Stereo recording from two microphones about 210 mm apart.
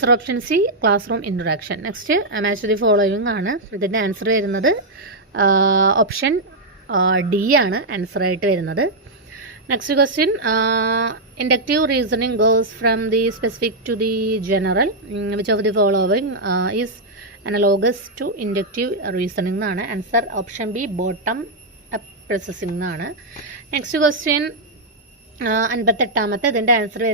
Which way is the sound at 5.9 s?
70° right (ahead or behind).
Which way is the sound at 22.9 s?
45° right (ahead or behind).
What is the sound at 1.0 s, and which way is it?
A woman's voice, 55° right (ahead or behind).